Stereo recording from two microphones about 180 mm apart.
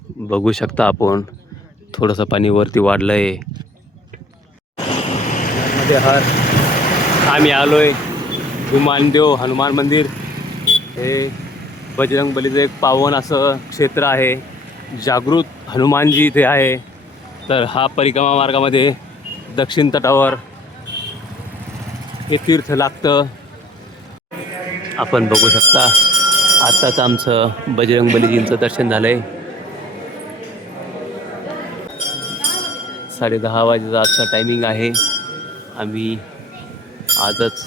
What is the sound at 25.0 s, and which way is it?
Speech, centre (ahead or behind).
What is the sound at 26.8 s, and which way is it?
Speech, 20° right (ahead or behind).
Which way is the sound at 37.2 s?
5° right (ahead or behind).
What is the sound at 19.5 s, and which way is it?
Speech, 25° left (ahead or behind).